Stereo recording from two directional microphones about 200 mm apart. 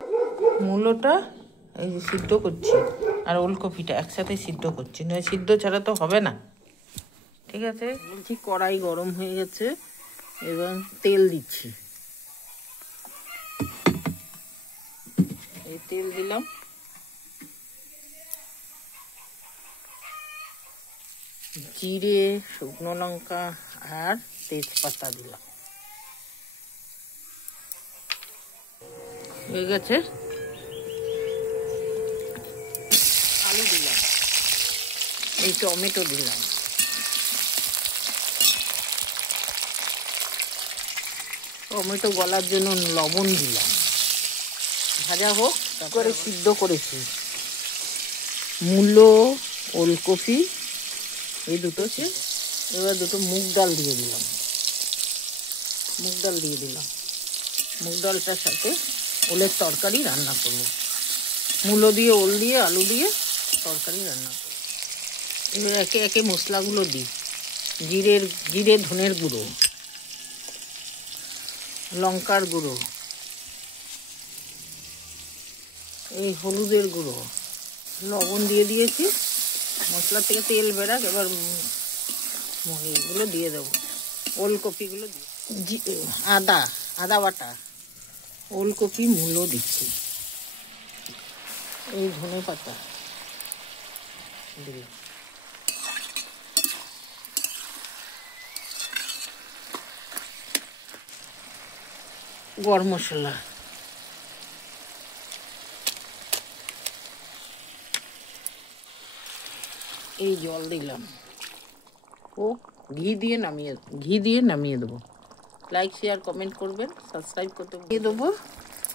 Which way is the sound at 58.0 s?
20° left (ahead or behind).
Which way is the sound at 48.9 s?
10° left (ahead or behind).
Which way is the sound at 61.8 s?
10° left (ahead or behind).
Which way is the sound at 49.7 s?
Centre (ahead or behind).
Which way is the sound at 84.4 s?
15° left (ahead or behind).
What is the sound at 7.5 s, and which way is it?
Speech, centre (ahead or behind).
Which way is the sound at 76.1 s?
20° left (ahead or behind).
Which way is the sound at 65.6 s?
35° left (ahead or behind).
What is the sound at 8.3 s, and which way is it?
Speech, 15° left (ahead or behind).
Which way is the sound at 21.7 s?
20° left (ahead or behind).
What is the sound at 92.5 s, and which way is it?
Frying, 20° left (ahead or behind).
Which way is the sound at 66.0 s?
20° left (ahead or behind).